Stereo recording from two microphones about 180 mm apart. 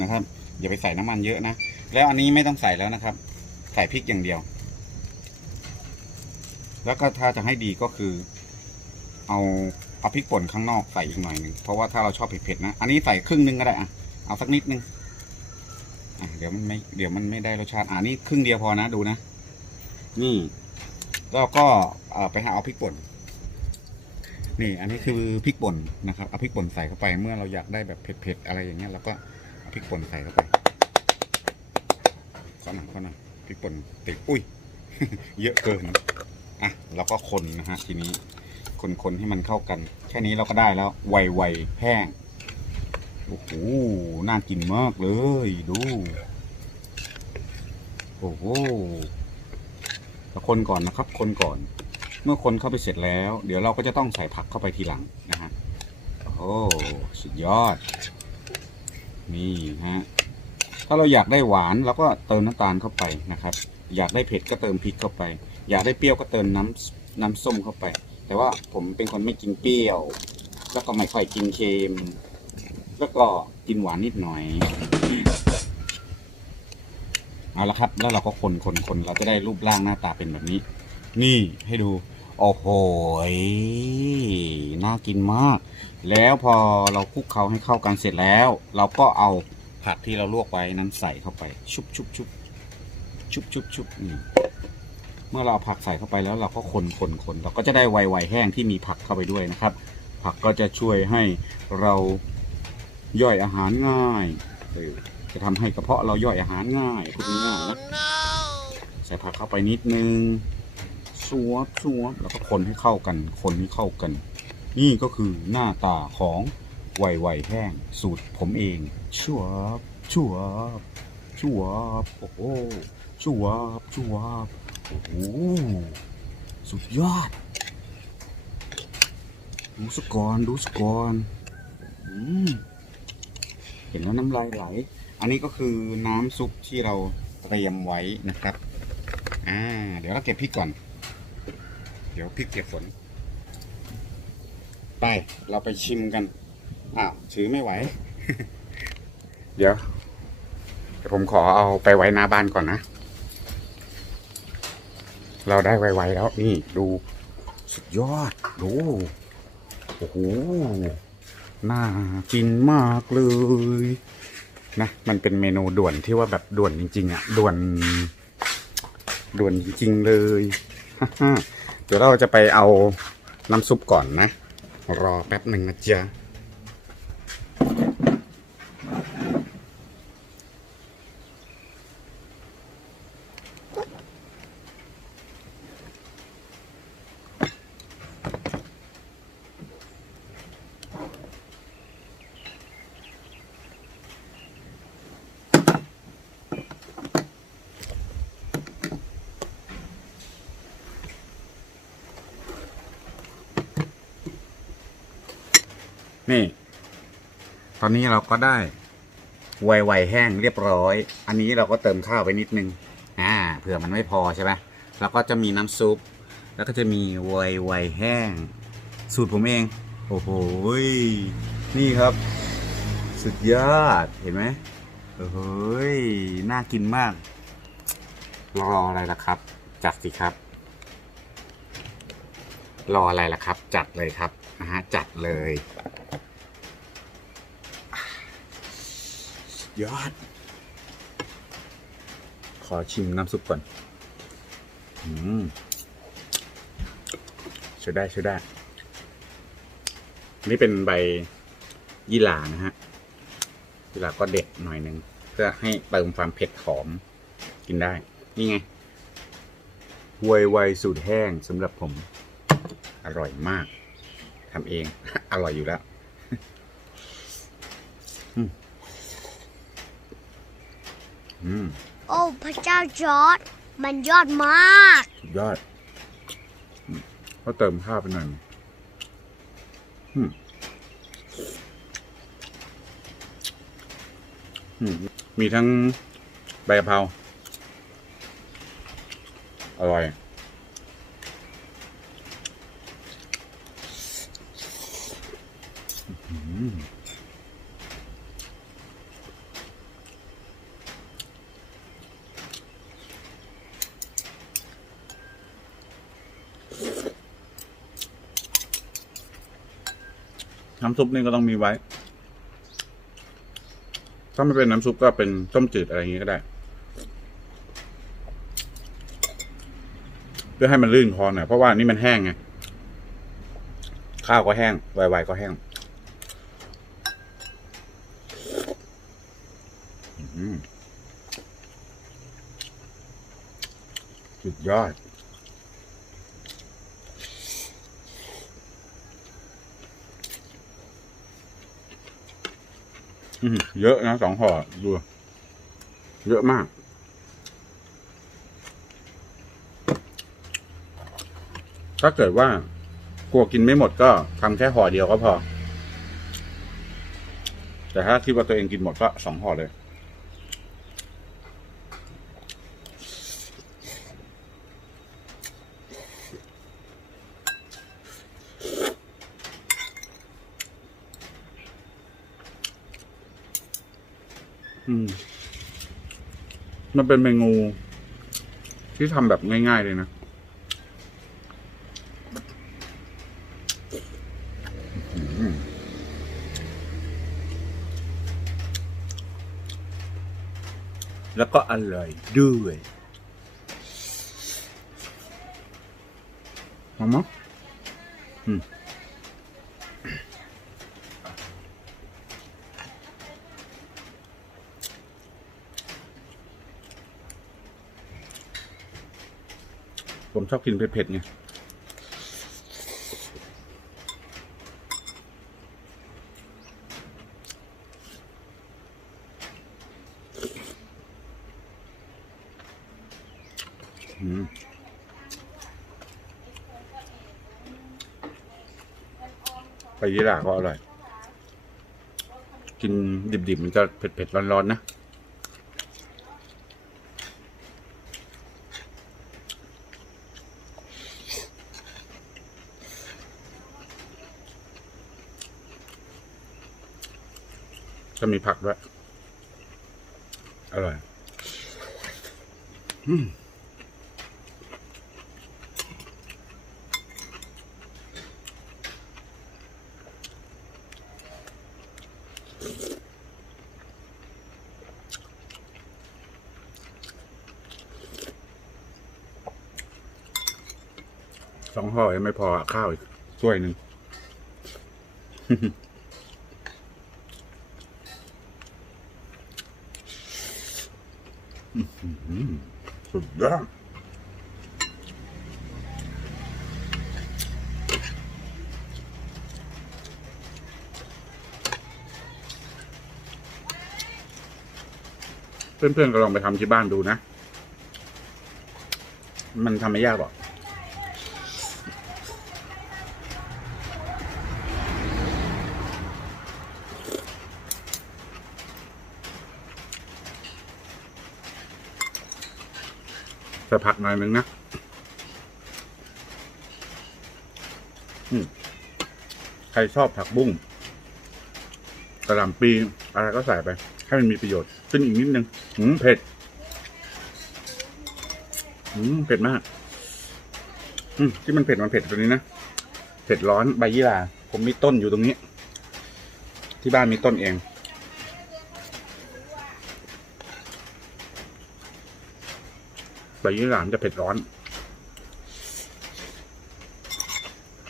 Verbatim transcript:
นะครับอย่าไปใส่น้ำมันเยอะนะแล้วอันนี้ไม่ต้องใส่แล้วนะครับใส่พริกอย่างเดียวแล้วก็ถ้าจะให้ดีก็คือเอาเอาพริกป่นข้างนอกใส่อีกหน่อยหนึ่งเพราะว่าถ้าเราชอบเผ็ดๆนะอันนี้ใส่ครึ่งนึงก็ได้อ่ะเอาสักนิดนึงอ่ะเดี๋ยวมันไม่เดี๋ยวมันไม่ได้รสชาติอ่านี่ครึ่งเดียวพอนะดูนะนี่แล้วก็ไปหาเอาพริกป่นนี่อันนี้คือพริกป่นนะครับเอาพริกป่นใส่เข้าไปเมื่อเราอยากได้แบบเผ็ดๆอะไรอย่างเงี้ยเราก็เอาพริกป่นใส่เข้าไปข้อหนังข้อหนังพริกป่นติดอุ้ย เยอะเกินอ่ะเราก็คนนะฮะทีนี้คนๆให้มันเข้ากันแค่นี้เราก็ได้แล้วไวๆแห้งโอ้โหน่ากินมากเลยดูโอ้โหคนก่อนนะครับคนก่อนเมื่อคนเข้าไปเสร็จแล้วเดี๋ยวเราก็จะต้องใส่ผักเข้าไปทีหลังนะฮะโอ้สุดยอดนี่ฮะถ้าเราอยากได้หวานเราก็เติมน้ำตาลเข้าไปนะครับอยากได้เผ็ดก็เติมพริกเข้าไปอยากได้เปรี้ยวก็เติมน้ำน้ำส้มเข้าไปแต่ว่าผมเป็นคนไม่กินเปรี้ยวแล้วก็ไม่ค่อยกินเค็มแล้วก็กินหวานนิดหน่อยเอาละครับแล้วเราก็คนคนคนเราจะได้รูปร่างหน้าตาเป็นแบบนี้นี่ให้ดูโอ้โหน่ากินมากแล้วพอเราคลุกเคล้าให้เข้ากันเสร็จแล้วเราก็เอาผักที่เราลวกไว้นั้นใส่เข้าไปชุบชุบชุบชุบชุบชุบนี่เมื่อเราผักใส่เข้าไปแล้วเราก็คนคนคนเราก็จะได้ไวๆแห้งที่มีผักเข้าไปด้วยนะครับผักก็จะช่วยให้เราย่อยอาหารง่ายจะทำให้กระเพาะเราย่อยอาหารง่ายพูดง่ายๆนะใส่ผักเข้าไปนิดนึงสวบสวบแล้วก็คนให้เข้ากันคนให้เข้ากันนี่ก็คือหน้าตาของไวๆแห้งสูตรผมเองชัวบชัวบชัวบโอ้โหชัวบชัวบโอ้โหสุดยอดดูสกอนดูสกอนอืมเห็นแล้วน้ำลายไหลอันนี้ก็คือน้ำซุปที่เราเตรียมไว้นะครับอ่าเดี๋ยวเราเก็บพริกก่อนเดี๋ยวพริกเก็บฝนไปเราไปชิมกันอ้าวถือไม่ไหว เดี๋ยวเดี๋ยวผมขอเอาไปไว้หน้าบ้านก่อนนะเราได้ไวๆแล้วนี่ดูสุดยอดดูโอ้โหน่ากินมากเลยนะมันเป็นเมนูด่วนที่ว่าแบบด่วนจริงๆอ่ะด่วนด่วนจริงๆเลยเดี๋ยวเราจะไปเอาน้ำซุปก่อนนะรอแป๊บหนึ่งนะจ๊ะนี่ตอนนี้เราก็ได้ไวๆแห้งเรียบร้อยอันนี้เราก็เติมข้าวไปนิดนึงอ่าเผื่อมันไม่พอใช่ไหมแล้วก็จะมีน้ำซุปแล้วก็จะมีไวๆแห้งสูตรผมเองโอ้โหนี่ครับสุดยอดเห็นไหมโอ้โหน่ากินมากรออะไรล่ะครับจัดสิครับรออะไรล่ะครับจัดเลยครับนะฮะจัดเลยยอดขอชิมน้ำซุปก่อนอืมช่วยได้ช่วยได้นี่เป็นใบยี่หร่านะฮะยี่หร่าก็เด็ดหน่อยนึงเพื่อให้เติมความเผ็ดหอมกินได้นี่ไงไวๆสูตรแห้งสำหรับผมอร่อยมากทำเองอร่อยอยู่แล้วอืมโอ้พระเจ้าจอร์จมันยอดมากยอดก็เติมข้าวไปหน่อย 음.อืมมีทั้งใบกะเพราอร่อยน้ำซุปนี่ก็ต้องมีไว้ถ้าไม่เป็นน้ำซุปก็เป็นต้มจืดอะไรอย่างนี้ก็ได้เพื่อให้มันลื่นคอหน่อยเพราะว่านี่มันแห้งไงข้าวก็แห้งไวๆก็แห้งสุดยอดเยอะนะสองห่อดูเยอะมากถ้าเกิดว่ากลัวกินไม่หมดก็ทำแค่ห่อเดียวก็พอแต่ถ้าคิดว่าตัวเองกินหมดก็สองห่อเลยอืมมันเป็นเมนูที่ทำแบบง่ายๆเลยนะแล้วก็อร่อยด้วยหอมมั้ยอืมผมชอบกินเผ็ดๆไงอืมไปยี่หร่าก็อร่อยกินดิบๆมันจะเผ็ดๆร้อนๆนะจะมีผักด้วยอร่อยอืมสองห่อยังไม่พอข้าวอีกถ้วยหนึ่งสุดยอดเพื่อนๆก็ลองไปทำที่บ้านดูนะมันทำไม่ยากหรอกแต่ผักหน่อยนึงนะใครชอบผักบุ้งกระหล่ำปีอะไรก็ใส่ไปให้มันมีประโยชน์ขึ้นอีกนิดนึงอืมเผ็ดอืมเผ็ดมากอืมที่มันเผ็ดมันเผ็ดตัวนี้นะเผ็ดร้อนใบยี่หร่าผมมีต้นอยู่ตรงนี้ที่บ้านมีต้นเองใบยี่หร่าจะเผ็ดร้อน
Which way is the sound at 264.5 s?
5° left (ahead or behind).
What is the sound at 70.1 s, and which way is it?
Crunch, centre (ahead or behind).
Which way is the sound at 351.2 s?
5° left (ahead or behind).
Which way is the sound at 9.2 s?
35° left (ahead or behind).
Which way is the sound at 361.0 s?
5° left (ahead or behind).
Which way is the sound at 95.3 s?
35° left (ahead or behind).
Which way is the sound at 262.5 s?
Centre (ahead or behind).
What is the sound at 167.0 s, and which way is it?
Speech, 10° right (ahead or behind).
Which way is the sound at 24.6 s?
50° left (ahead or behind).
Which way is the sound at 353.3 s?
5° left (ahead or behind).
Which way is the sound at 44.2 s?
30° left (ahead or behind).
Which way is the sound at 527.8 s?
10° left (ahead or behind).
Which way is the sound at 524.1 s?
5° left (ahead or behind).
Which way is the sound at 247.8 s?
5° left (ahead or behind).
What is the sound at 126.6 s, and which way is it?
Speech, 30° left (ahead or behind).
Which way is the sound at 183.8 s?
Centre (ahead or behind).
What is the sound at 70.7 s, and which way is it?
Speech, 30° left (ahead or behind).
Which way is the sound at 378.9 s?
5° left (ahead or behind).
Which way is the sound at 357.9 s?
5° left (ahead or behind).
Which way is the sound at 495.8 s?
Centre (ahead or behind).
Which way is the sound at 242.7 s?
Centre (ahead or behind).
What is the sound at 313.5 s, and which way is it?
Speech, 5° left (ahead or behind).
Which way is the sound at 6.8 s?
35° left (ahead or behind).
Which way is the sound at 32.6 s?
45° left (ahead or behind).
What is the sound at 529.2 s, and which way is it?
Speech, 5° left (ahead or behind).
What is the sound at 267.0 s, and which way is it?
Vehicle, centre (ahead or behind).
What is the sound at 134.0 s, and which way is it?
Speech, 30° left (ahead or behind).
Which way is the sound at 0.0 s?
35° left (ahead or behind).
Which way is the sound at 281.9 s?
5° left (ahead or behind).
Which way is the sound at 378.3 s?
5° left (ahead or behind).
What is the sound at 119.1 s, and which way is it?
Speech, 30° left (ahead or behind).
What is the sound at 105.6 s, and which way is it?
Speech, 25° left (ahead or behind).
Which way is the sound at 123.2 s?
30° left (ahead or behind).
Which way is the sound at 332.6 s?
5° left (ahead or behind).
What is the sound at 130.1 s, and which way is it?
Speech, 30° left (ahead or behind).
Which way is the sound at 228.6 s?
20° left (ahead or behind).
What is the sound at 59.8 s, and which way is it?
Speech, 30° left (ahead or behind).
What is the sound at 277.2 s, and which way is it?
Speech, 5° left (ahead or behind).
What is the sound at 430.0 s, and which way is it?
Speech, 5° left (ahead or behind).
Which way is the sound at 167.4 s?
Centre (ahead or behind).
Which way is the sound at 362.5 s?
Centre (ahead or behind).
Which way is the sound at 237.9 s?
5° left (ahead or behind).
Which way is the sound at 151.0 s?
Centre (ahead or behind).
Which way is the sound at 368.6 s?
Centre (ahead or behind).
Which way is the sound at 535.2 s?
5° left (ahead or behind).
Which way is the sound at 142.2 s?
60° left (ahead or behind).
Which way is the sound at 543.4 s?
5° left (ahead or behind).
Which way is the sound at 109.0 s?
30° left (ahead or behind).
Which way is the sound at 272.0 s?
Centre (ahead or behind).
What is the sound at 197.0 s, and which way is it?
Tick-tock, 10° right (ahead or behind).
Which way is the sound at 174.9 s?
50° left (ahead or behind).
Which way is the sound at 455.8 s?
Centre (ahead or behind).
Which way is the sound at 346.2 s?
Centre (ahead or behind).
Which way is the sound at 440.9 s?
5° left (ahead or behind).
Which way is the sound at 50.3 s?
30° left (ahead or behind).